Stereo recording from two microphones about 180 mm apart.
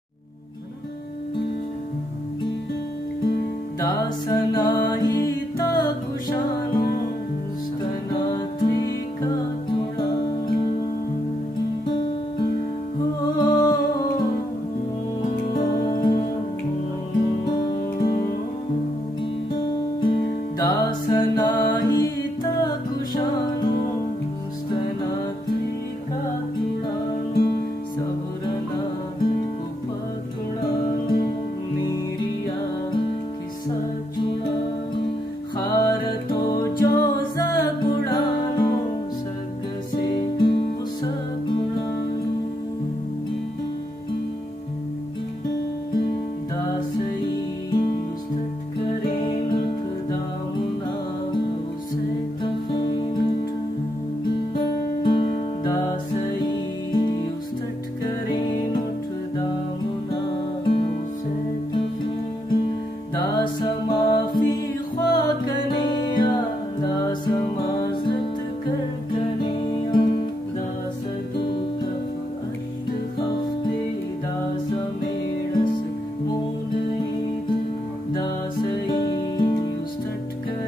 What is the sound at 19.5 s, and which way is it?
Guitar, 25° left (ahead or behind).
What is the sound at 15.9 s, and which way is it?
Music, 25° left (ahead or behind).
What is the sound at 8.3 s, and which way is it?
Music, 20° left (ahead or behind).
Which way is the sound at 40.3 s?
30° left (ahead or behind).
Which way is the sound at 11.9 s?
25° left (ahead or behind).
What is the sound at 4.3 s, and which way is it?
Music, 25° left (ahead or behind).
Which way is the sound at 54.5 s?
25° left (ahead or behind).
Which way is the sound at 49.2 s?
30° left (ahead or behind).